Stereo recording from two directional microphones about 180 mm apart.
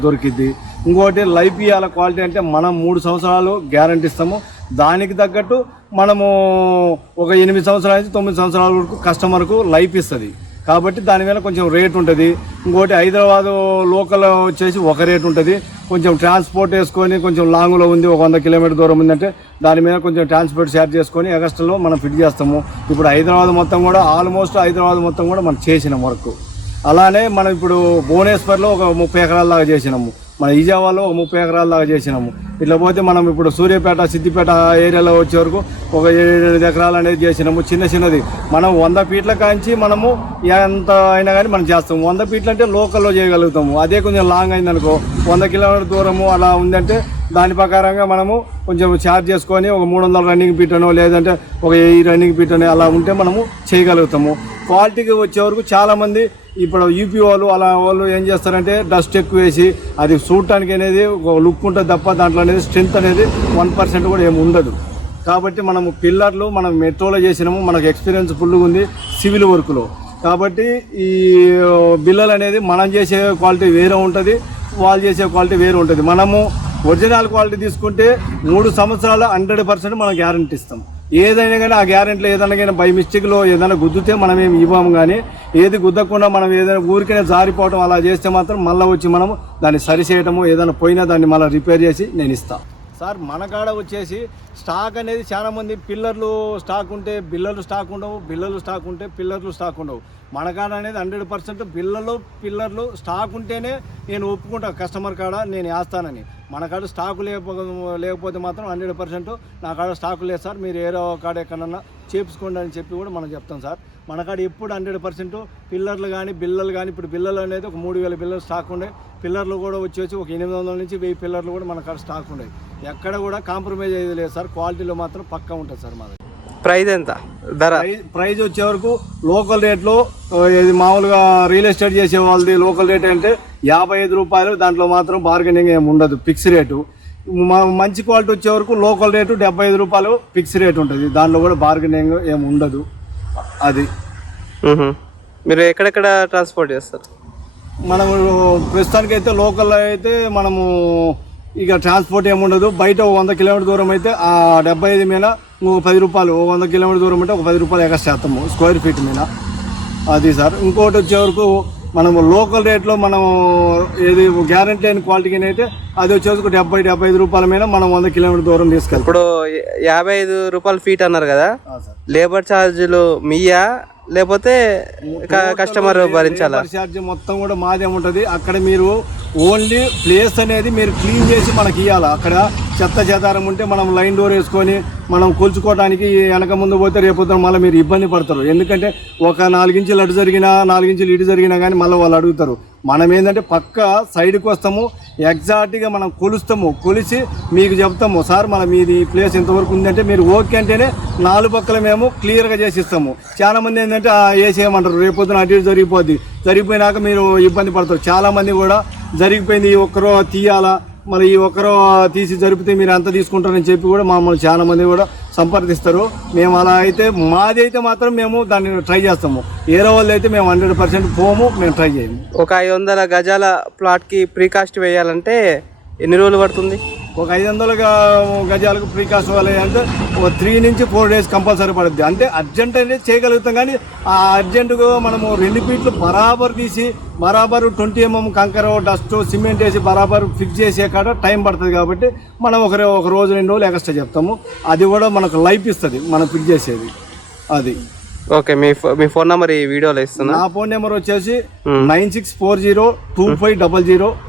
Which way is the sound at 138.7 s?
15° left (ahead or behind).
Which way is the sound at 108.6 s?
20° left (ahead or behind).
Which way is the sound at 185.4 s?
15° left (ahead or behind).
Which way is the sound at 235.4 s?
25° left (ahead or behind).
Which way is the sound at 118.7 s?
Centre (ahead or behind).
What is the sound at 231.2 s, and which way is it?
Speech, 15° left (ahead or behind).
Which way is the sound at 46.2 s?
20° left (ahead or behind).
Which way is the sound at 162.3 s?
15° left (ahead or behind).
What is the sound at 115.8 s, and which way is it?
Speech, centre (ahead or behind).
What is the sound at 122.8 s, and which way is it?
Speech, centre (ahead or behind).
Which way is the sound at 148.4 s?
20° left (ahead or behind).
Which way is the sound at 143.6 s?
15° left (ahead or behind).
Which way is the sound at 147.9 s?
30° left (ahead or behind).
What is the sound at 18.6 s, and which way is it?
A man's voice, 25° left (ahead or behind).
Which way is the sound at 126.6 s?
5° left (ahead or behind).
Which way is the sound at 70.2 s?
15° left (ahead or behind).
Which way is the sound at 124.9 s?
25° left (ahead or behind).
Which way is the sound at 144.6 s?
5° left (ahead or behind).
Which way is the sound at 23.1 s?
15° left (ahead or behind).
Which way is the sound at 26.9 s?
15° left (ahead or behind).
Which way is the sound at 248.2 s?
5° left (ahead or behind).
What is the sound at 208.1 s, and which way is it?
A man's voice, 15° left (ahead or behind).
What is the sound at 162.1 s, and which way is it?
Speech, 30° left (ahead or behind).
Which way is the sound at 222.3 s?
5° left (ahead or behind).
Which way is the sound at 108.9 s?
Centre (ahead or behind).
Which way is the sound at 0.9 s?
15° left (ahead or behind).